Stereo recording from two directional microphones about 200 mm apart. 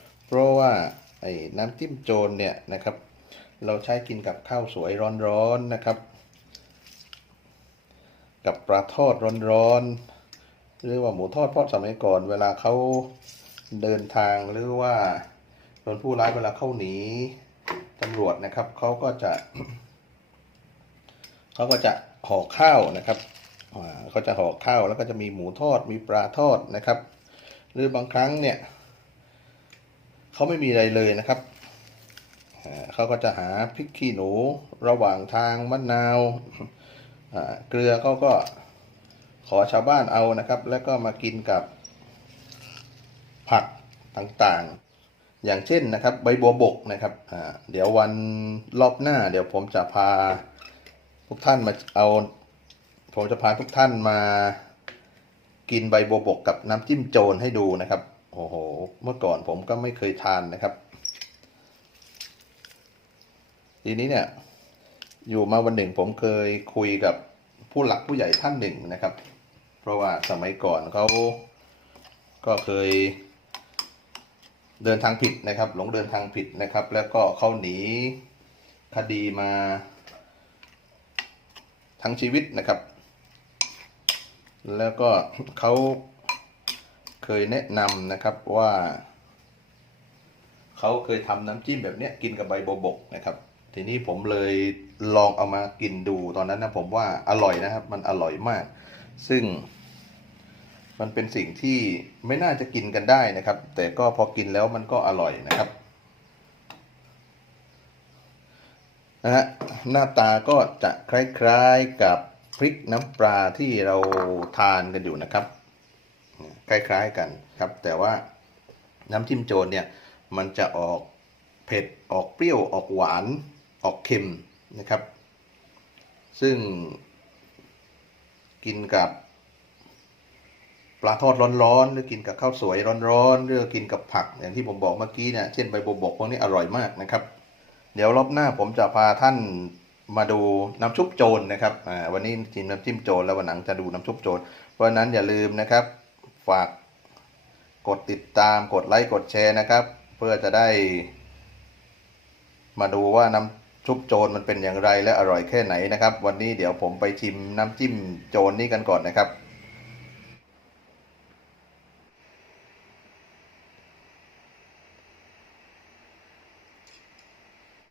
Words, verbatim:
เพราะว่าไอ้น้ำจิ้มโจรเนี่ยนะครับเราใช้กินกับข้าวสวยร้อนๆนะครับกับปลาทอดร้อนๆหรือว่าหมูทอดเพราะสมัยก่อนเวลาเขาเดินทางหรือว่าโดนผู้ร้ายเวลาเข้าหนีตำรวจนะครับเขาก็จะเขาก็จะห่อข้าวนะครับเขาจะห่อข้าวแล้วก็จะมีหมูทอดมีปลาทอดนะครับหรือบางครั้งเนี่ยเขาไม่มีอะไรเลยนะครับเขาก็จะหาพริกขี้หนูระหว่างทางมะนาวเกลือเขาก็ขอชาวบ้านเอานะครับแล้วก็มากินกับผักต่างๆอย่างเช่นนะครับใบบัวบกนะครับเดี๋ยววันรอบหน้าเดี๋ยวผมจะพาทุกท่านมาเอาผมจะพาทุกท่านมากินใบบัวบกกับน้ำจิ้มโจรให้ดูนะครับโอ้โหเมื่อก่อนผมก็ไม่เคยทานนะครับทีนี้เนี่ยอยู่มาวันหนึ่งผมเคยคุยกับผู้หลักผู้ใหญ่ท่านหนึ่งนะครับเพราะว่าสมัยก่อนเขาก็เคยเดินทางผิดนะครับหลงเดินทางผิดนะครับแล้วก็เขาหนีคดีมาทั้งชีวิตนะครับแล้วก็เขาเคยแนะนำนะครับว่าเขาเคยทำน้ำจิ้มแบบนี้กินกับใบบัวบกนะครับทีนี้ผมเลยลองเอามากินดูตอนนั้นนะผมว่าอร่อยนะครับมันอร่อยมากซึ่งมันเป็นสิ่งที่ไม่น่าจะกินกันได้นะครับแต่ก็พอกินแล้วมันก็อร่อยนะครับนะฮะหน้าตาก็จะคล้ายๆกับพริกน้ำปลาที่เราทานกันอยู่นะครับคล้ายๆกันครับแต่ว่าน้ำจิ้มโจรเนี่ยมันจะออกเผ็ดออกเปรี้ยวออกหวานออกเค็มนะครับซึ่งกินกับปลาทอดร้อนๆหรือกินกับข้าวสวยร้อนๆหรือกินกับผักอย่างที่ผมบอกเมื่อกี้เนี่ยเช่นใบบัวบกพวกนี้อร่อยมากนะครับเดี๋ยวรอบหน้าผมจะพาท่านมาดูน้ำชุบโจรนะครับอ่าวันนี้กินน้ำจิ้มโจรแล้ววันหลังจะดูน้ำชุบโจรเพราะฉะนั้นอย่าลืมนะครับฝากกดติดตามกดไลค์กดแชร์นะครับเพื่อจะได้มาดูว่าน้ำชุบโจรมันเป็นอย่างไรและอร่อยแค่ไหนนะครับวันนี้เดี๋ยวผมไปชิมน้ำจิ้มโจรนี้กันก่อนนะครับ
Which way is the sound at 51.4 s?
25° left (ahead or behind).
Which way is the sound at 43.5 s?
25° left (ahead or behind).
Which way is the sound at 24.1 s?
30° left (ahead or behind).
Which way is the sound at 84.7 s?
30° left (ahead or behind).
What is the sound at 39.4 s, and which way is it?
Speech, 30° left (ahead or behind).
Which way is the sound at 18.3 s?
25° left (ahead or behind).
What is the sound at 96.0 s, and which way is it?
A man's voice, 15° left (ahead or behind).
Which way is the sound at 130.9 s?
25° left (ahead or behind).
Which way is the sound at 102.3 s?
25° left (ahead or behind).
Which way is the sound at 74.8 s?
25° left (ahead or behind).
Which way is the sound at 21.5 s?
30° left (ahead or behind).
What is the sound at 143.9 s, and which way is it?
Speech, 15° left (ahead or behind).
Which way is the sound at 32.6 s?
30° left (ahead or behind).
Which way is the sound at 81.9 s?
25° left (ahead or behind).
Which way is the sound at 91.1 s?
30° left (ahead or behind).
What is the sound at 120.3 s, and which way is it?
Speech, 15° left (ahead or behind).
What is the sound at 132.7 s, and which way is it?
Speech, 20° left (ahead or behind).